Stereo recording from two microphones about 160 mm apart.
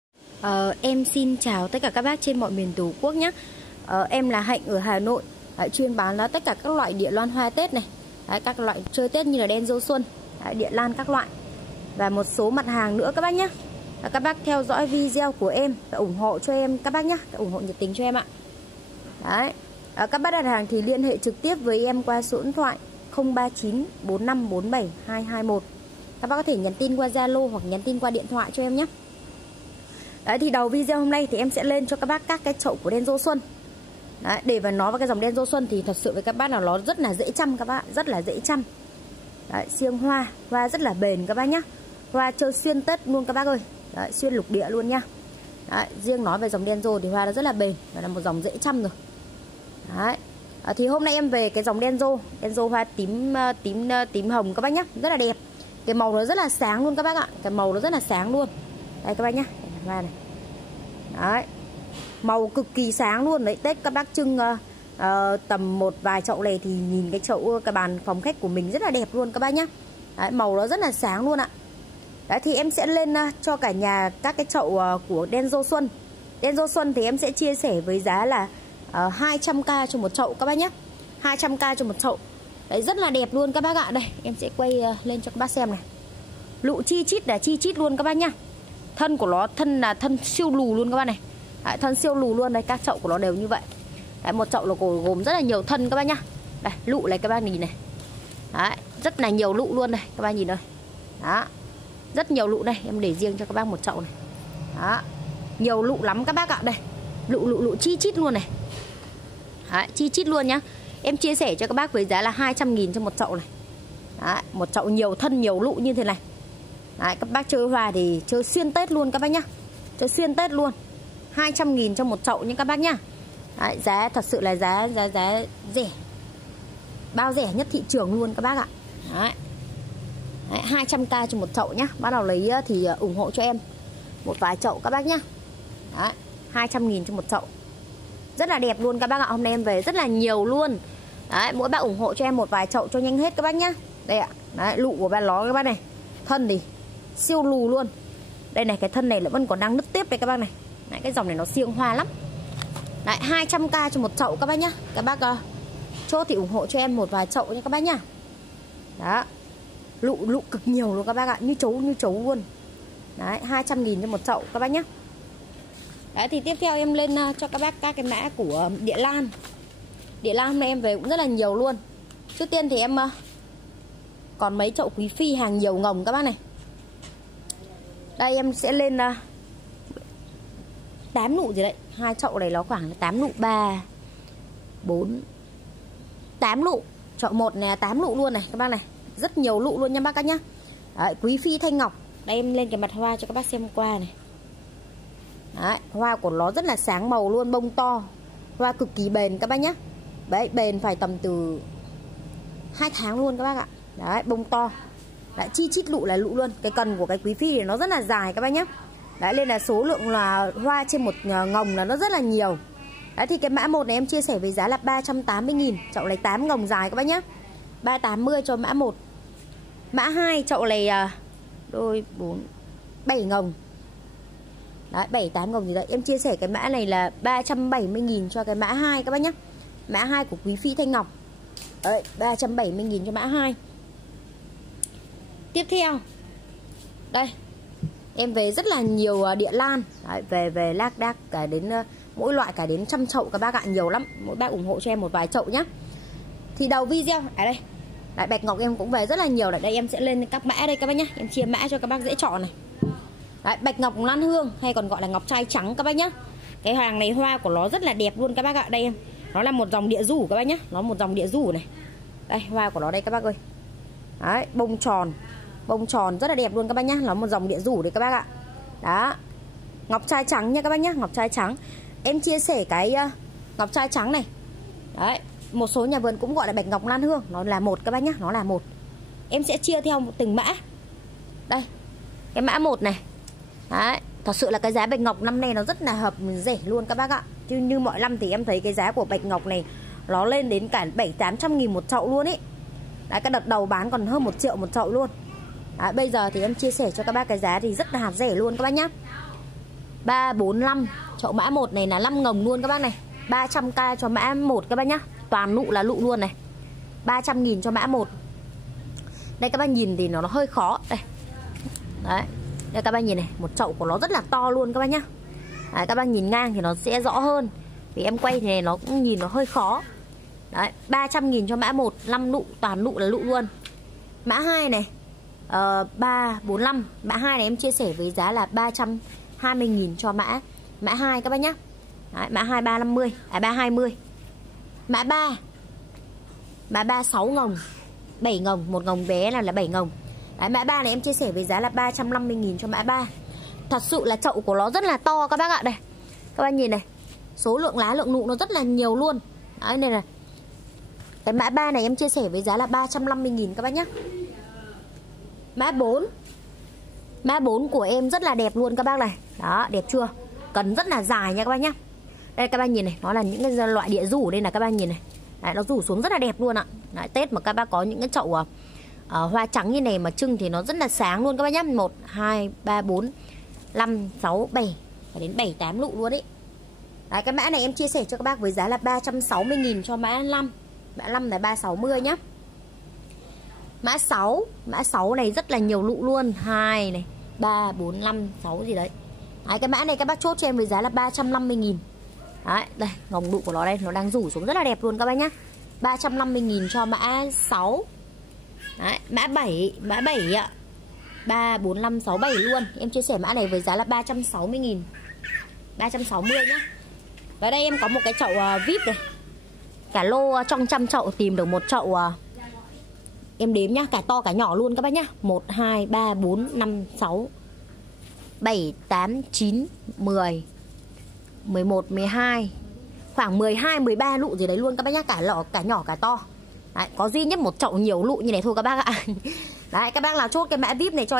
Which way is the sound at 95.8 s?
10° left (ahead or behind).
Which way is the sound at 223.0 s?
20° left (ahead or behind).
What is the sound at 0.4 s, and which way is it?
A woman's voice, 10° left (ahead or behind).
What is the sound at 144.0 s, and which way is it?
A woman's voice, 15° left (ahead or behind).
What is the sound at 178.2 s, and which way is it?
A woman's voice, 25° left (ahead or behind).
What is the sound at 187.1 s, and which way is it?
A woman's voice, 20° left (ahead or behind).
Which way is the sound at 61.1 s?
15° left (ahead or behind).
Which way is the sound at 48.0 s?
25° left (ahead or behind).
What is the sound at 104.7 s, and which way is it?
Quack, 20° left (ahead or behind).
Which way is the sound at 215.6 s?
20° left (ahead or behind).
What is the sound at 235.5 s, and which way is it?
A woman's voice, 40° left (ahead or behind).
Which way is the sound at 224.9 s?
25° left (ahead or behind).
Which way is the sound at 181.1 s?
40° left (ahead or behind).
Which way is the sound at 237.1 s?
30° left (ahead or behind).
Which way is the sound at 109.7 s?
5° right (ahead or behind).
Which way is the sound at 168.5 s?
50° left (ahead or behind).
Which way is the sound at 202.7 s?
20° left (ahead or behind).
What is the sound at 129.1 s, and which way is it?
Speech, 35° left (ahead or behind).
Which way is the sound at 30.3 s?
15° left (ahead or behind).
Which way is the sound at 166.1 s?
40° left (ahead or behind).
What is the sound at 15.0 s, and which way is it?
Speech, 15° left (ahead or behind).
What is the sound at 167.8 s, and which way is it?
Speech, 40° left (ahead or behind).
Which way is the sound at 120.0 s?
15° left (ahead or behind).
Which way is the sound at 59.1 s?
15° left (ahead or behind).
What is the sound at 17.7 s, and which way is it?
Speech, 30° left (ahead or behind).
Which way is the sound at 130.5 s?
35° left (ahead or behind).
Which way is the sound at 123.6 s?
20° left (ahead or behind).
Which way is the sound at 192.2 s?
35° left (ahead or behind).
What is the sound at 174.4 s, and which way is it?
A woman's voice, 25° left (ahead or behind).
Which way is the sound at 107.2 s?
5° left (ahead or behind).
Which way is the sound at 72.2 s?
15° left (ahead or behind).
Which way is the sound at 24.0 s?
15° left (ahead or behind).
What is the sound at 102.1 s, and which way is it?
Speech, centre (ahead or behind).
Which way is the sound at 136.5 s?
10° left (ahead or behind).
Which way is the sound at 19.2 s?
20° left (ahead or behind).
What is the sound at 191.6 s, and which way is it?
Speech, 20° left (ahead or behind).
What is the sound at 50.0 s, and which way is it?
A woman's voice, 20° left (ahead or behind).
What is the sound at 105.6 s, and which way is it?
A woman's voice, 15° left (ahead or behind).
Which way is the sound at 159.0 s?
15° left (ahead or behind).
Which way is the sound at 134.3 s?
15° left (ahead or behind).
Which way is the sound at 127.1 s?
25° left (ahead or behind).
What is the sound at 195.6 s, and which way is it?
Speech, 25° left (ahead or behind).